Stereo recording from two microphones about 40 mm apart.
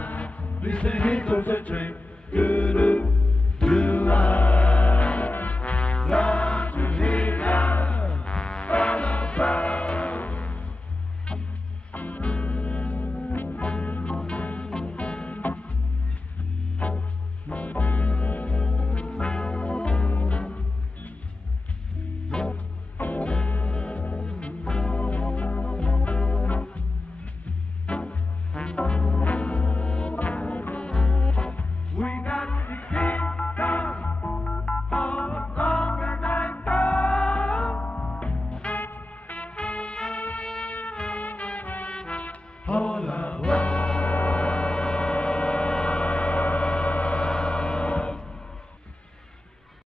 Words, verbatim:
Please take it, concentrate. Do do do I love to hear all about.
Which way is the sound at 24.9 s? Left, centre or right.
Left.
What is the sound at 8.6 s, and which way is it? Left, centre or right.
Music, left.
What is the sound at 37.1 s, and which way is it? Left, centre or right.
Music, left.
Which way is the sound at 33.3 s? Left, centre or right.
Left.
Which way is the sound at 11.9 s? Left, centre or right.
Left.